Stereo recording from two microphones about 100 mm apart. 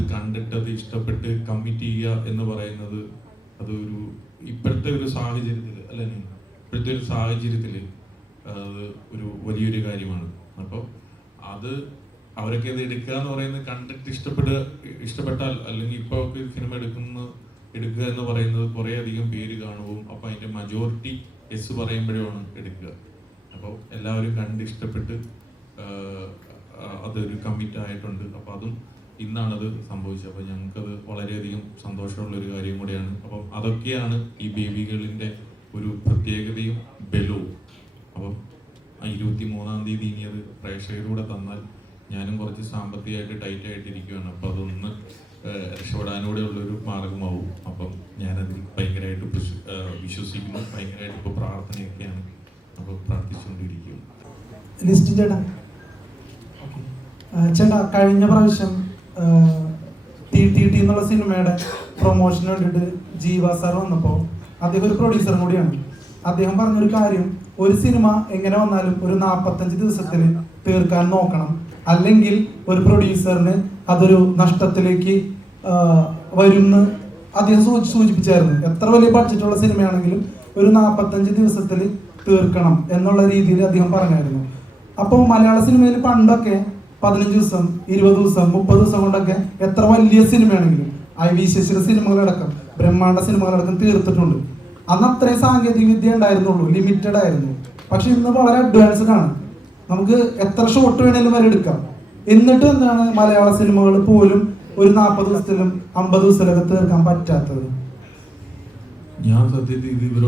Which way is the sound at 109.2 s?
20° left (ahead or behind).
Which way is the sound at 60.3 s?
15° left (ahead or behind).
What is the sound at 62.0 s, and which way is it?
Speech, 15° left (ahead or behind).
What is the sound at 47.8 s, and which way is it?
Beatboxing, 20° left (ahead or behind).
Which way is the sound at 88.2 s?
15° left (ahead or behind).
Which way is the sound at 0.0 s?
20° left (ahead or behind).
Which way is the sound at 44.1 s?
20° left (ahead or behind).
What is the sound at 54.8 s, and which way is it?
A woman's voice, 15° left (ahead or behind).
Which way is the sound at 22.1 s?
20° left (ahead or behind).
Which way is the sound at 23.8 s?
20° left (ahead or behind).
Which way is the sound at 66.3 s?
15° left (ahead or behind).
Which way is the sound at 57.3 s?
15° left (ahead or behind).